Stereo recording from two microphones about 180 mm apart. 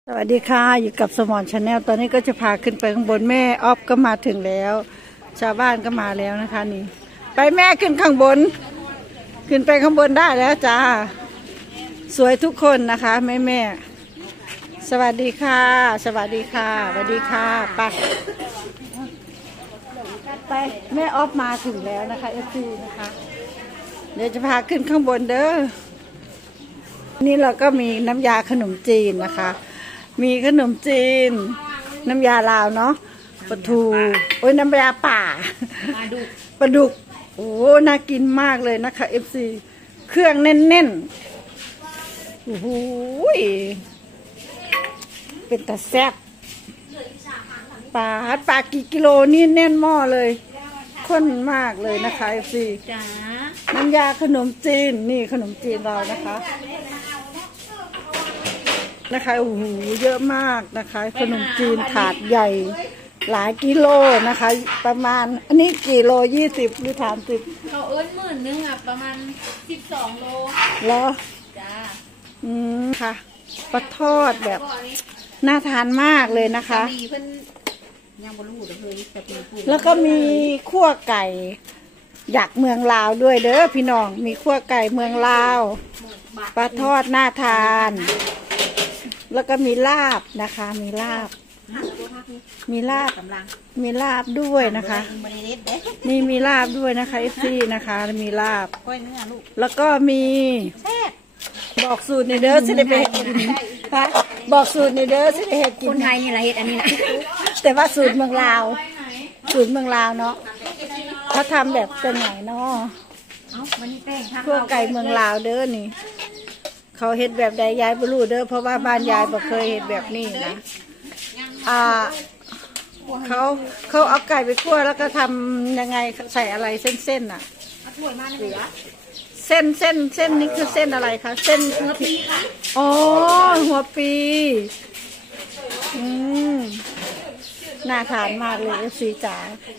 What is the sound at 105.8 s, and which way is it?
A woman's voice, 55° right (ahead or behind).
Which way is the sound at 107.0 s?
5° right (ahead or behind).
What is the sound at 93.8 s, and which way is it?
Speech, 15° left (ahead or behind).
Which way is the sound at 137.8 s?
Centre (ahead or behind).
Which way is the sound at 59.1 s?
5° right (ahead or behind).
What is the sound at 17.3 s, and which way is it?
Speech, centre (ahead or behind).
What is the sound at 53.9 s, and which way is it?
Speech, 20° left (ahead or behind).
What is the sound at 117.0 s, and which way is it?
Speech, centre (ahead or behind).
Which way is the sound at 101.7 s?
5° right (ahead or behind).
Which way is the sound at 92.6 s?
15° left (ahead or behind).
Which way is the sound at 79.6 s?
25° left (ahead or behind).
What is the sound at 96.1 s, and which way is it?
Speech, 10° left (ahead or behind).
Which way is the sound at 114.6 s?
Centre (ahead or behind).